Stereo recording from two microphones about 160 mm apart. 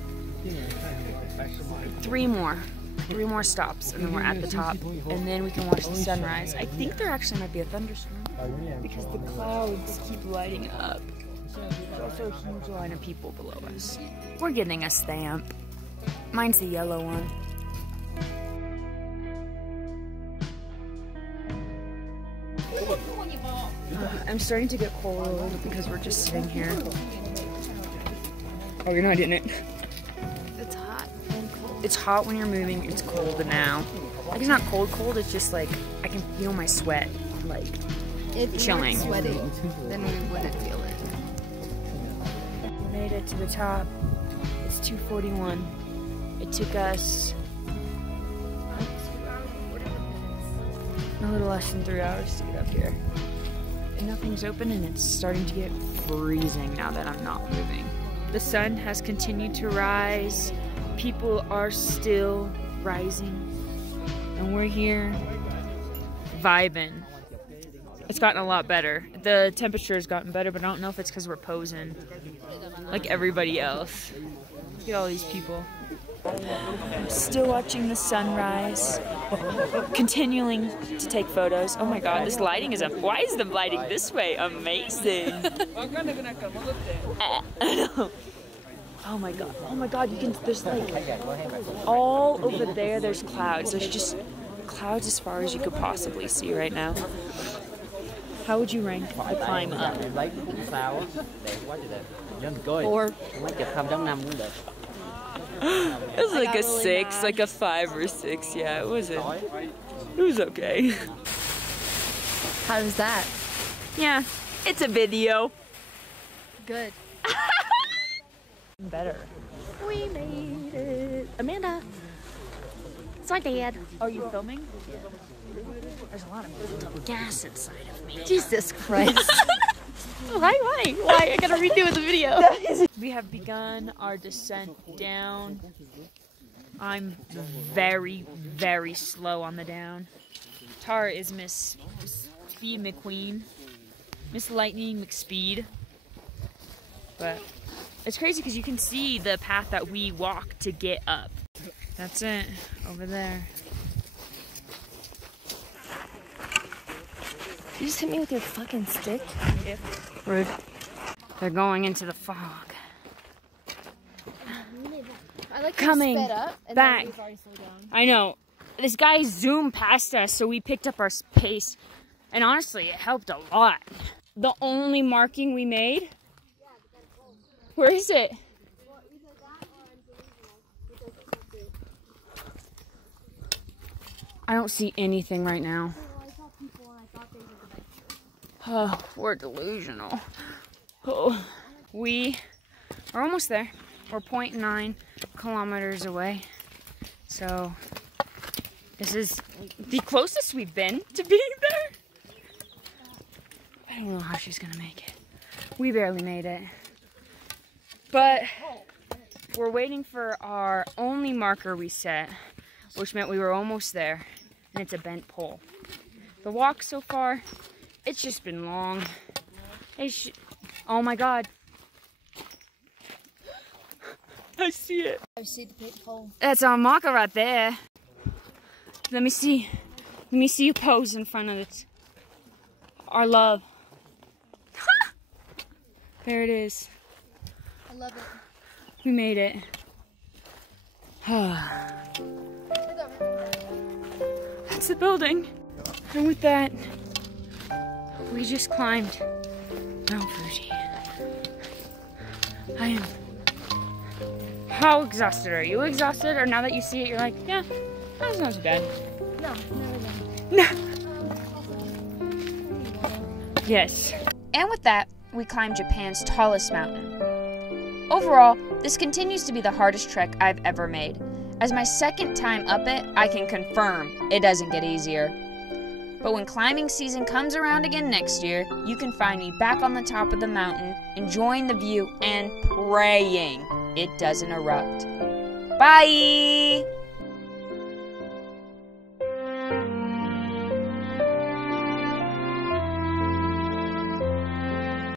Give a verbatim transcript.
Three more. Three more stops, and then we're at the top, and then we can watch the sunrise. I think there actually might be a thunderstorm because the clouds keep lighting up. There's also a huge line of people below us. We're getting a stamp. Mine's the yellow one. I'm starting to get cold because we're just sitting here. Oh, you're not in it. It's hot and cold. It's hot when you're moving, it's cold now. Like, it's not cold cold, it's just like, I can feel my sweat, like, if chilling. If you weren't sweating, then we wouldn't feel it. We made it to the top. It's two forty-one. It took us a little less than three hours to get up here. And nothing's open, and it's starting to get freezing now that I'm not moving. The sun has continued to rise. People are still rising. And we're here vibing. It's gotten a lot better. The temperature has gotten better, but I don't know if it's because we're posing like everybody else. Look at all these people. Still watching the sunrise, continuing to take photos. Oh my god, this lighting is up. Why is the lighting this way? Amazing. Oh my god, oh my god, you can, there's like, all over there, there's clouds. There's just clouds as far as you could possibly see right now. How would you rank the climb up? Four. It was like a six, like a five or six. Yeah, it wasn't. It was okay. How was that? Yeah, it's a video. Good. Better. We made it. Amanda. It's my dad. Are you filming? Yeah. There's a lot of gas inside of me. Jesus Christ. Why, why? Why? I gotta redo the video. We have begun our descent down. I'm very, very slow on the down. Tara is Miss Speed McQueen. Miss Lightning McSpeed. But it's crazy because you can see the path that we walk to get up. That's it. Over there. You just hit me with your fucking stick? Yeah. Rude. They're going into the fog. I like coming sped up and back. Then we've slowed down. I know. This guy zoomed past us, so we picked up our pace. And honestly, it helped a lot. The only marking we made. Where is it? I don't see anything right now. Oh, we're delusional. Oh, we are almost there. We're zero point nine kilometers away. So this is the closest we've been to being there. I don't know how she's gonna make it. We barely made it. But we're waiting for our only marker we set, which meant we were almost there. And it's a bent pole. The walk so far, it's just been long. It's oh my god. I see it. I see the big pole. That's our marker right there. Let me see. Let me see you pose in front of it. Our love. There it is. I love it. We made it. That's the building. And with that, we just climbed Mount Fuji. I am. How exhausted are you? Exhausted? Or now that you see it, you're like, yeah, that's not too bad. No, never mind. No. Yes. And with that, we climbed Japan's tallest mountain. Overall, this continues to be the hardest trek I've ever made. As my second time up it, I can confirm it doesn't get easier. But when climbing season comes around again next year, you can find me back on the top of the mountain, enjoying the view and praying it doesn't erupt. Bye!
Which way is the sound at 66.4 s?
15° left (ahead or behind).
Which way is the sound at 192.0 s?
Centre (ahead or behind).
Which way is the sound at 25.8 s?
10° left (ahead or behind).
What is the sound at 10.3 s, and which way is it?
Speech, 15° right (ahead or behind).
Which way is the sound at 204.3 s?
5° left (ahead or behind).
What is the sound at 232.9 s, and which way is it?
Speech, 45° left (ahead or behind).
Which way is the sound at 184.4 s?
25° left (ahead or behind).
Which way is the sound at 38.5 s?
15° left (ahead or behind).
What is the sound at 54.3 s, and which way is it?
A woman's voice, 5° left (ahead or behind).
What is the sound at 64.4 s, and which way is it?
Music, 45° left (ahead or behind).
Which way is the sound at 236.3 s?
55° left (ahead or behind).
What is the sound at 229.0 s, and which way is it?
Speech, 20° left (ahead or behind).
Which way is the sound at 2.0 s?
5° left (ahead or behind).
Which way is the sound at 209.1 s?
20° left (ahead or behind).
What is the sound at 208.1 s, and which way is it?
Speech, 10° left (ahead or behind).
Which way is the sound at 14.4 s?
10° left (ahead or behind).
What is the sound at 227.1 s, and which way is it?
Speech, centre (ahead or behind).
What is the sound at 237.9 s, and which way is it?
Speech, 20° left (ahead or behind).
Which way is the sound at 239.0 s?
65° left (ahead or behind).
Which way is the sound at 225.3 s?
30° left (ahead or behind).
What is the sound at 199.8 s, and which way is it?
Speech, 5° right (ahead or behind).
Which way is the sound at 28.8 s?
60° left (ahead or behind).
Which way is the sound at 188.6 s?
25° left (ahead or behind).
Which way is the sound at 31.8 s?
5° left (ahead or behind).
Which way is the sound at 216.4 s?
Centre (ahead or behind).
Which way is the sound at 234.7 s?
15° left (ahead or behind).